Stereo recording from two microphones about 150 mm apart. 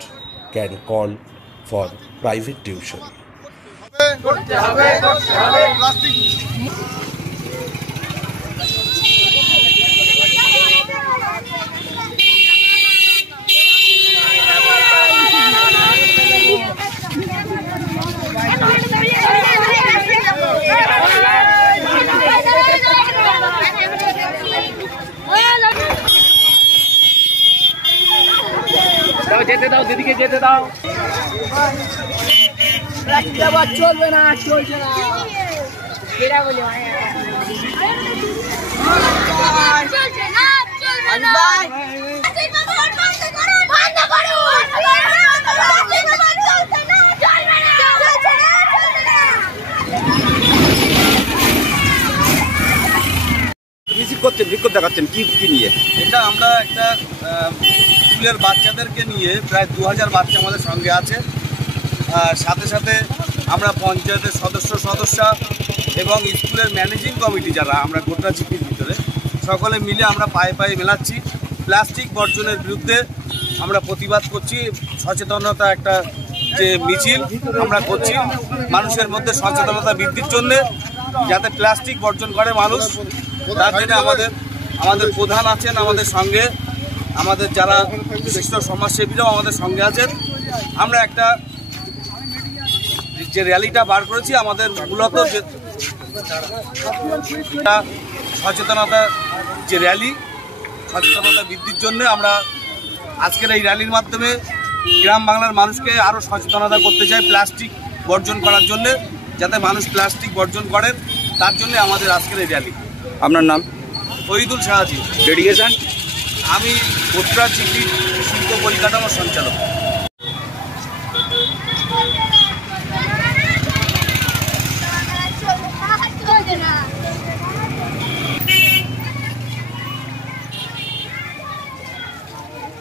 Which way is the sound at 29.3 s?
90° right.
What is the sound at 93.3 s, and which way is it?
Speech, 15° right (ahead or behind).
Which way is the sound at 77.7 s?
20° right (ahead or behind).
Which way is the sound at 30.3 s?
25° right (ahead or behind).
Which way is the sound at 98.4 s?
10° right (ahead or behind).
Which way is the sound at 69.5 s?
5° right (ahead or behind).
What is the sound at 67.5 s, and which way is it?
Speech, 5° right (ahead or behind).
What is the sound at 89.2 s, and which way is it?
Speech, 20° right (ahead or behind).